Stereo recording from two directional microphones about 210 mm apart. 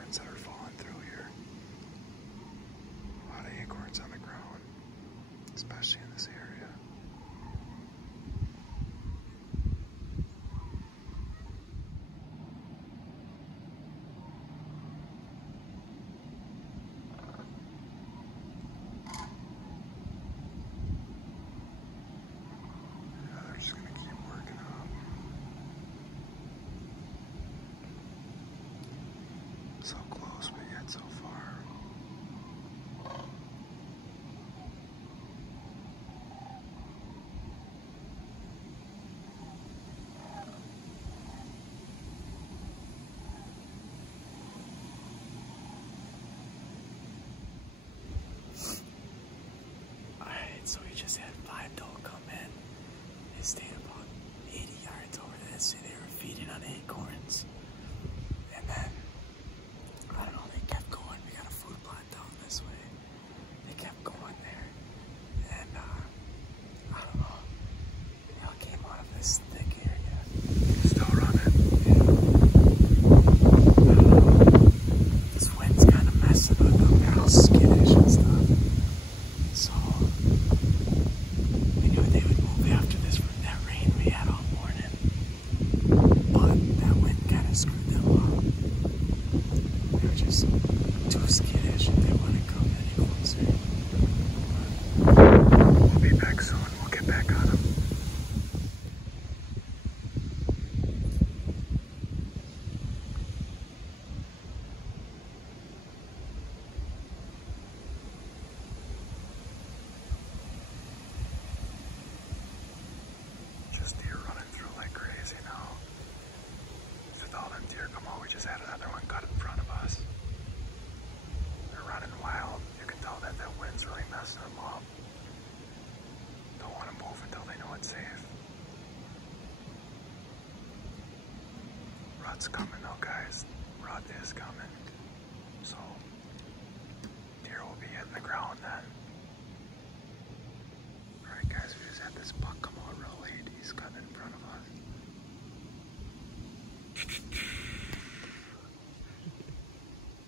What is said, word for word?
acorns that are falling through here. A lot of acorns on the ground, especially in this area. So close, but yet so far. Alright, so we just had five doe come in. They stayed about eighty yards over this, so they were feeding on acorns. And then I don't know, they kept going. We got a food plot down this way. They kept going there. And, uh, I don't know. They all came out of this thick area. Still running. Yeah. I don't know. This wind's kind of messing with them. They're all skittish and stuff. So, we knew they would move after this from that rain we had all morning. But that wind kind of screwed them up. They were just too skittish and they wouldn't come any closer. We'll be back soon. We'll get back on them. Just deer running through like crazy now. With all them deer come out, we just had another one cut in front of us. They're running wild. You can tell that that wind's really messing them up. Don't want to move until they know it's safe. Rut's coming though, guys. Rut is coming. So, deer will be hitting the ground then. Alright guys, we just had this buck come out real late. He's cutting in front of us.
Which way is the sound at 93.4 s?
Centre (ahead or behind).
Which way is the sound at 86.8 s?
15° left (ahead or behind).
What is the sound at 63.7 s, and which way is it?
Whispering, 15° left (ahead or behind).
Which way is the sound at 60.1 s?
15° left (ahead or behind).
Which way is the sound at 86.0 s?
25° right (ahead or behind).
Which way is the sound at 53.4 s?
15° left (ahead or behind).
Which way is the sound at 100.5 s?
20° right (ahead or behind).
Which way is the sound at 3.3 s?
10° left (ahead or behind).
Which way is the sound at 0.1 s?
10° left (ahead or behind).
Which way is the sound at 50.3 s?
10° left (ahead or behind).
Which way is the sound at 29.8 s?
15° left (ahead or behind).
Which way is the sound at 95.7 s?
10° left (ahead or behind).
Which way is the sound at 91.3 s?
15° left (ahead or behind).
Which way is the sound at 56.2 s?
10° left (ahead or behind).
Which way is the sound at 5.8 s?
15° left (ahead or behind).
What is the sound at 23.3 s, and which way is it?
Whispering, 15° left (ahead or behind).